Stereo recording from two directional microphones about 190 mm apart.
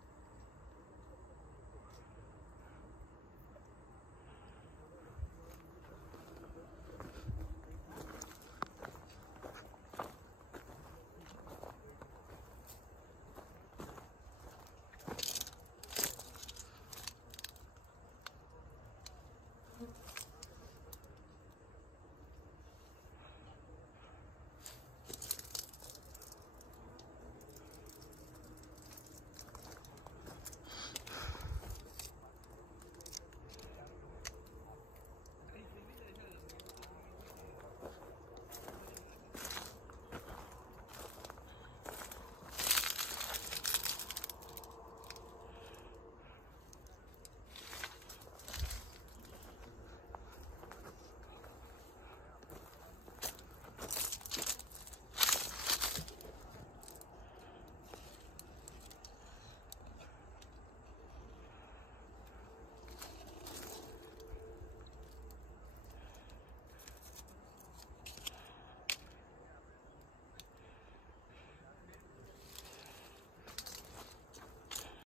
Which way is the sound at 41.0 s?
Centre (ahead or behind).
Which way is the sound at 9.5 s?
15° left (ahead or behind).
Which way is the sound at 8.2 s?
20° left (ahead or behind).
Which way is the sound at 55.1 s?
Centre (ahead or behind).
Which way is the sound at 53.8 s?
5° left (ahead or behind).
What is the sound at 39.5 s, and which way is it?
Walk, 10° left (ahead or behind).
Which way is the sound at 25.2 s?
Centre (ahead or behind).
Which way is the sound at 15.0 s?
Centre (ahead or behind).